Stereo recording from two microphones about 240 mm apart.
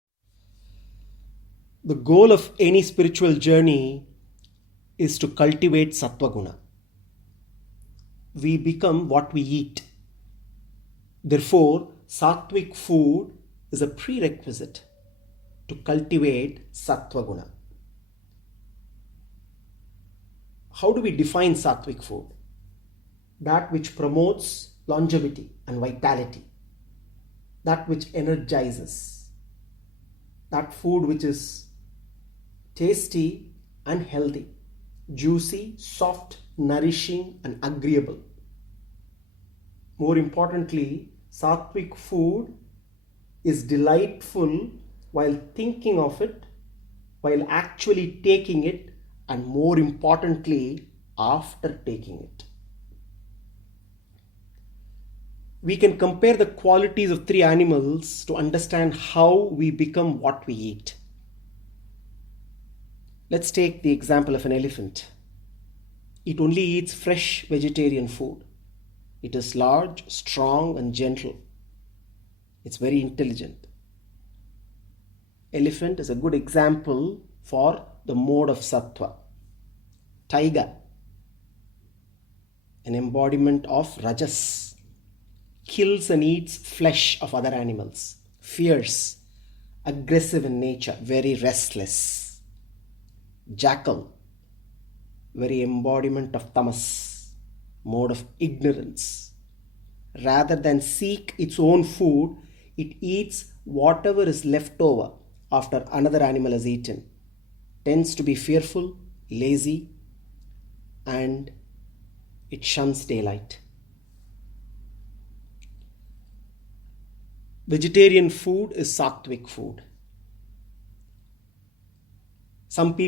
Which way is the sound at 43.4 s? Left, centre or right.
Left.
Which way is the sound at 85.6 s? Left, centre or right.
Left.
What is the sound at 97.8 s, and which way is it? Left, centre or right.
Speech, left.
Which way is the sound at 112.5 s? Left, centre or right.
Left.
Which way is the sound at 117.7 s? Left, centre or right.
Left.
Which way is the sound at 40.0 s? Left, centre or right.
Left.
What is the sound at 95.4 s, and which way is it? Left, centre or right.
Speech, left.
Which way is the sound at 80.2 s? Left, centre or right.
Left.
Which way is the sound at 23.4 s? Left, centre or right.
Left.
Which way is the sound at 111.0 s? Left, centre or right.
Left.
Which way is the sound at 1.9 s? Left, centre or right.
Left.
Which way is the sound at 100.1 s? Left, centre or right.
Left.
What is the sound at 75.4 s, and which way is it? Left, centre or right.
Speech, left.